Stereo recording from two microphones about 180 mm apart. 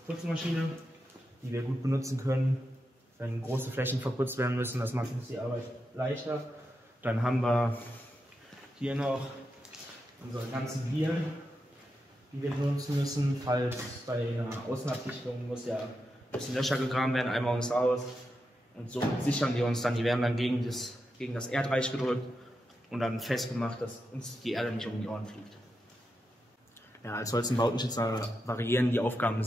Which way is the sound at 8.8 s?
5° right (ahead or behind).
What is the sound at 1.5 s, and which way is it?
A man's voice, 15° right (ahead or behind).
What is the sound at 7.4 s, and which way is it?
Speech, 5° left (ahead or behind).